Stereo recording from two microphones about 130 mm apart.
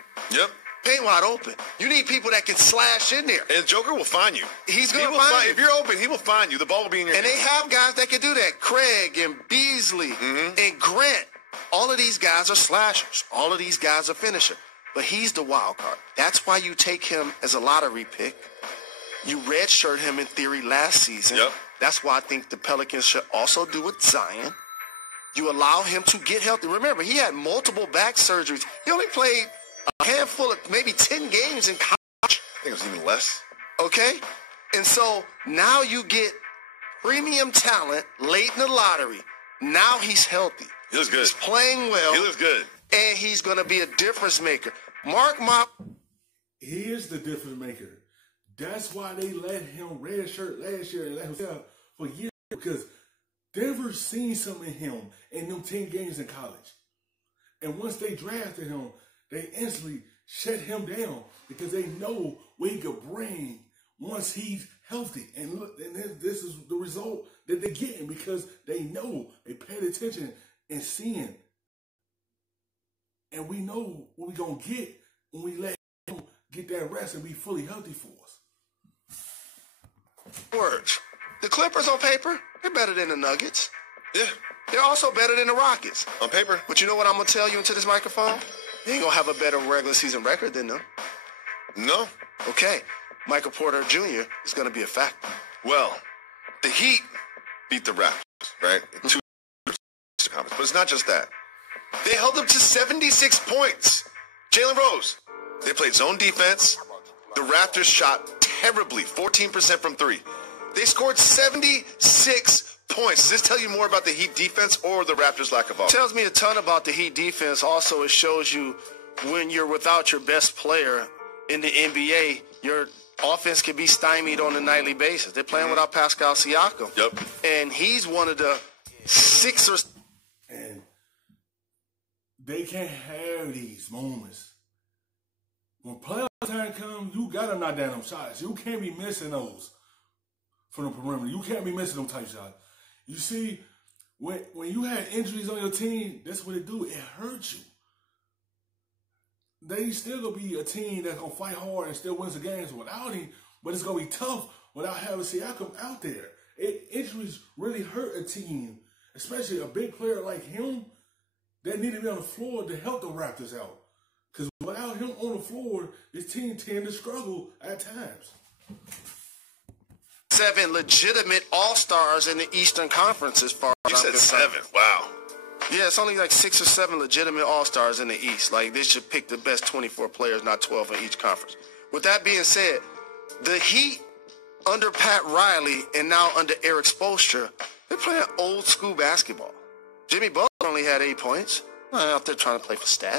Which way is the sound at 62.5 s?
20° left (ahead or behind).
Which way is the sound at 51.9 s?
15° left (ahead or behind).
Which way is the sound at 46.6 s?
15° left (ahead or behind).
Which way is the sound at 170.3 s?
90° left.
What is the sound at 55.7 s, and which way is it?
Speech, 20° left (ahead or behind).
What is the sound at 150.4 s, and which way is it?
Speech, 15° left (ahead or behind).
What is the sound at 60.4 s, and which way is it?
Speech, 15° left (ahead or behind).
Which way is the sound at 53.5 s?
20° left (ahead or behind).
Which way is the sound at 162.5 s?
20° left (ahead or behind).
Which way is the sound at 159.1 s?
20° left (ahead or behind).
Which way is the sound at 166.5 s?
20° left (ahead or behind).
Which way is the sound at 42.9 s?
90° left.